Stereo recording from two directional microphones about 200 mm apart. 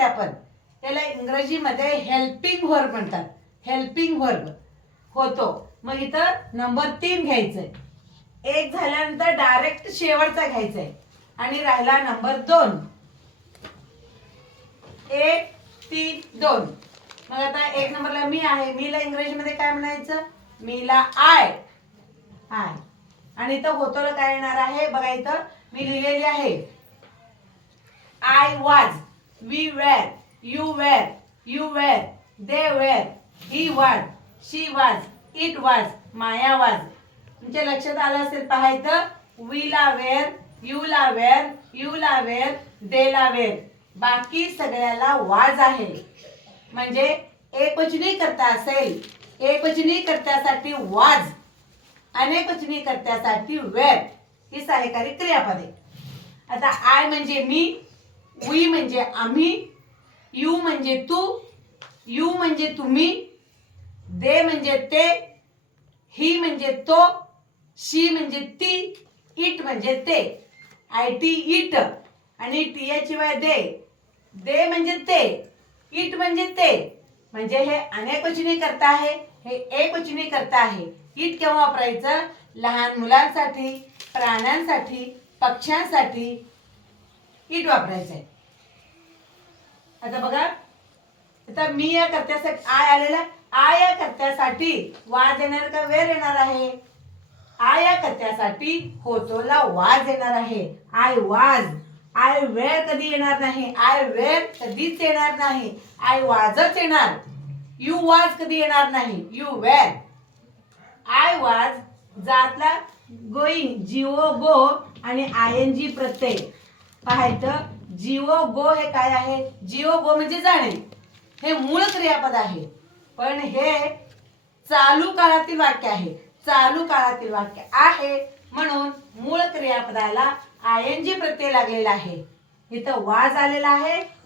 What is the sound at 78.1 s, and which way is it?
A woman's voice, 15° left (ahead or behind).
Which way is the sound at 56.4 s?
15° left (ahead or behind).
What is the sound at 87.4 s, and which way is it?
A woman's voice, 15° left (ahead or behind).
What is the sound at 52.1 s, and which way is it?
A woman's voice, 15° left (ahead or behind).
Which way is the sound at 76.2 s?
15° left (ahead or behind).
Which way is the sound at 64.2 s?
15° left (ahead or behind).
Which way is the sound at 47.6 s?
15° left (ahead or behind).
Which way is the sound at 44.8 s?
15° left (ahead or behind).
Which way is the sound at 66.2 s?
15° left (ahead or behind).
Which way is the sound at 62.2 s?
15° left (ahead or behind).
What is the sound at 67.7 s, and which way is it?
A woman's voice, 15° left (ahead or behind).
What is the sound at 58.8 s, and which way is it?
A woman's voice, 15° left (ahead or behind).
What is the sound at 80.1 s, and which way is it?
A woman's voice, 15° left (ahead or behind).